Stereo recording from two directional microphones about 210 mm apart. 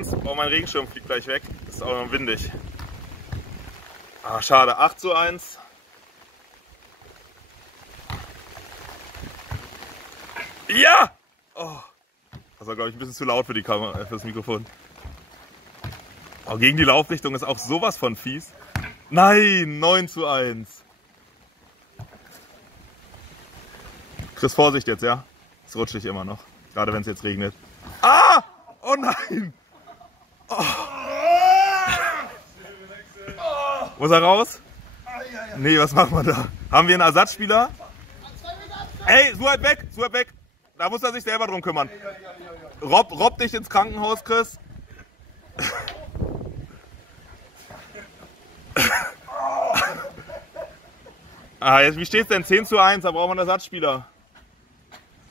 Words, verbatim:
Oh, mein Regenschirm fliegt gleich weg. Ist auch noch windig. Ah, schade. acht zu eins. Ja! Oh. Das war, glaube ich, ein bisschen zu laut für die Kamera, für das Mikrofon. Oh, gegen die Laufrichtung ist auch sowas von fies. Nein, neun zu eins. Chris, Vorsicht jetzt, ja? Es rutscht dich immer noch. Gerade wenn es jetzt regnet. Ah! Oh nein! Oh. Muss er raus? Nee, was machen wir da? Haben wir einen Ersatzspieler? Ey, so weit weg, so weit weg. Da muss er sich selber drum kümmern. Rob, rob dich ins Krankenhaus, Chris. Ah, jetzt, wie steht's denn? zehn zu eins, da brauchen wir einen Ersatzspieler.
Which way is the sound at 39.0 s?
15° left (ahead or behind).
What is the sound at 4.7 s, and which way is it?
Speech, 25° left (ahead or behind).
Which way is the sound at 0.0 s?
10° left (ahead or behind).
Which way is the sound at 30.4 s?
10° left (ahead or behind).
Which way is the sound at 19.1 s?
10° left (ahead or behind).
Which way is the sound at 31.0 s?
Centre (ahead or behind).